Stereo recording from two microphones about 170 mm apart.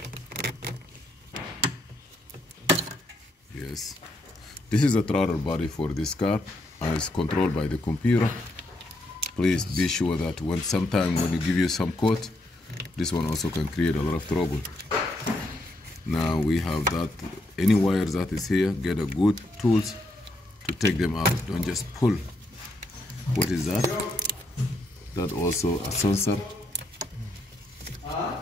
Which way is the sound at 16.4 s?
Centre (ahead or behind).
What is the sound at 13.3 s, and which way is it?
Speech, 5° left (ahead or behind).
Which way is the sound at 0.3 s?
65° right (ahead or behind).